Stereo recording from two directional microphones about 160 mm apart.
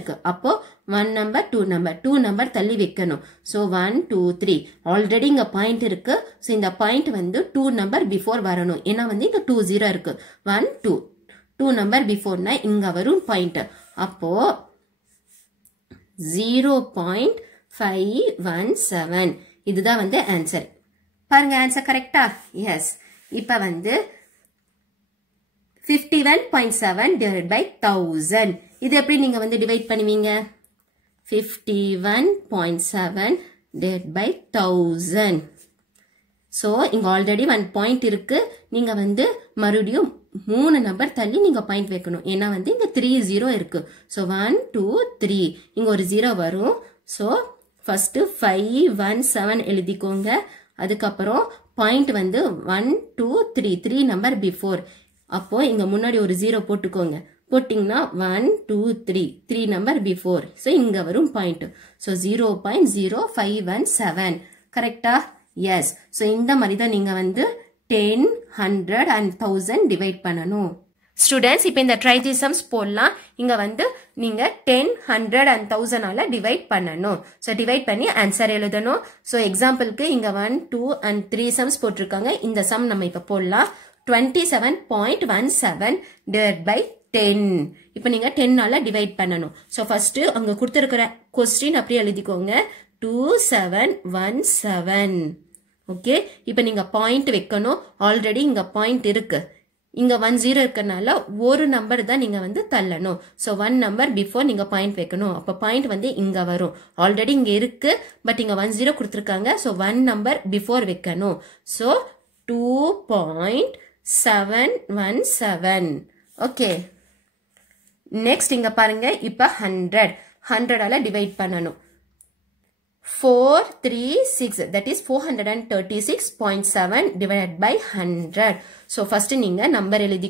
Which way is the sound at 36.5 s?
30° right (ahead or behind).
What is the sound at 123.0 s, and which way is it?
Speech, 30° right (ahead or behind).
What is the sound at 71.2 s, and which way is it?
Speech, 5° right (ahead or behind).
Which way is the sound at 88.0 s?
25° right (ahead or behind).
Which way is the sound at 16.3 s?
30° right (ahead or behind).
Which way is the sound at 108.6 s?
30° right (ahead or behind).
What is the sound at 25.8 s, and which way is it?
A woman's voice, 20° right (ahead or behind).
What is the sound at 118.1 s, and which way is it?
Speech, 20° right (ahead or behind).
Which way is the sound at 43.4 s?
30° right (ahead or behind).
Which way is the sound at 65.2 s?
20° right (ahead or behind).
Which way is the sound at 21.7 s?
20° right (ahead or behind).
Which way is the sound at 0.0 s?
25° right (ahead or behind).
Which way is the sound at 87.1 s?
15° right (ahead or behind).